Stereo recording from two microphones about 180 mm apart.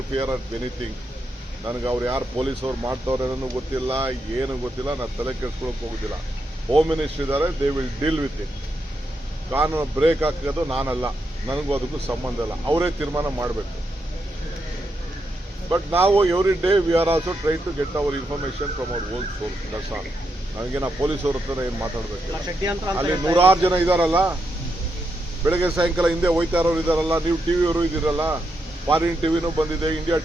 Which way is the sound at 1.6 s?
15° right (ahead or behind).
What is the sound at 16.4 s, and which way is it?
Speech, 25° right (ahead or behind).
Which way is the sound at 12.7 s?
10° right (ahead or behind).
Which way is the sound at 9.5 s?
10° right (ahead or behind).